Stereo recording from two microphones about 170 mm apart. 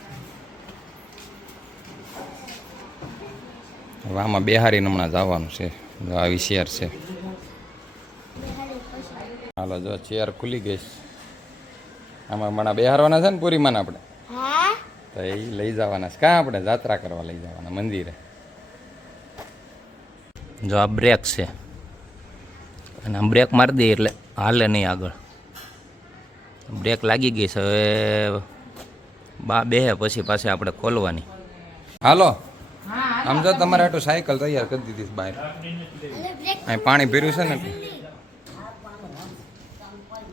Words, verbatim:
હવે આમાં બેહારીને હમણાં જવાનું છે. આવી ચેર છે. હાલો જો ચેર ખુલી ગઈ. આમાં હમણાં બેહારવાના છે ને પૂરીમાં આપણે તો એ લઈ જવાના છે. કાં આપણે જાત્રા કરવા લઈ જવાના મંદિરે. જો આ બ્રેક છે અને આમ બ્રેક મારી દઈએ એટલે હાલે નહીં આગળ. બ્રેક લાગી ગઈ છે. હવે બા બે પછી પાછી આપણે ખોલવાની. હાલો આમ જો તમારે આટલું સાયકલ તૈયાર કરી દીધી બહાર. અહીં પાણી ભર્યું છે ને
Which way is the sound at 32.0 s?
5° right (ahead or behind).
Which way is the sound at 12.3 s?
Centre (ahead or behind).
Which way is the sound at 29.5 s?
10° left (ahead or behind).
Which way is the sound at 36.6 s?
Centre (ahead or behind).